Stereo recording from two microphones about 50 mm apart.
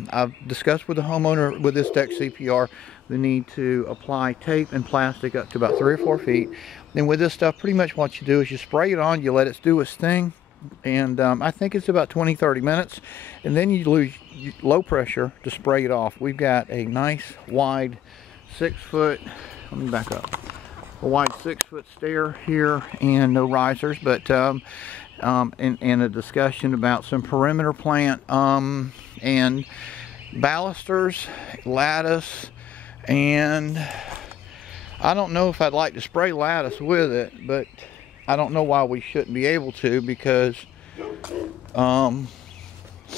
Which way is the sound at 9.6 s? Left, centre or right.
Left.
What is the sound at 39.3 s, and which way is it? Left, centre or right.
Speech, left.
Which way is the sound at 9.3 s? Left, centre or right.
Left.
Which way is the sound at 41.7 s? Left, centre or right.
Centre.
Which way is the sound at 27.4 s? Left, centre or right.
Left.